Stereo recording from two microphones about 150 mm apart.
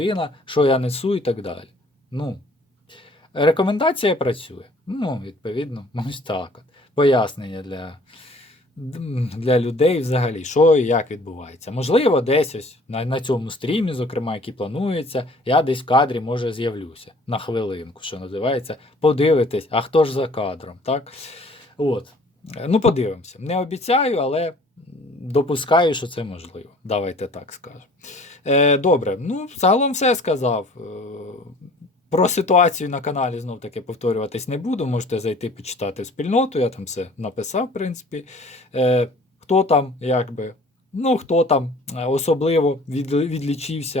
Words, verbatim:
що я несу і так далі. Ну, рекомендація працює. Ну, відповідно, ось так от. Пояснення для, для людей взагалі, що і як відбувається. Можливо, десь ось на, на цьому стрімі, зокрема, який планується, я десь в кадрі, може, з'явлюся на хвилинку, що називається, подивитись, а хто ж за кадром, так? От. Ну, подивимося. Не обіцяю, але допускаю, що це можливо. Давайте так скажемо. Е, добре, ну, загалом все сказав. Про ситуацію на каналі знов-таки повторюватись не буду. Можете зайти почитати в спільноту, я там все написав, в принципі. Е, хто там, якби, ну, хто там особливо від, відлічився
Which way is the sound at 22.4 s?
45° left (ahead or behind).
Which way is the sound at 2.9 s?
35° left (ahead or behind).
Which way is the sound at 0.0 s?
35° left (ahead or behind).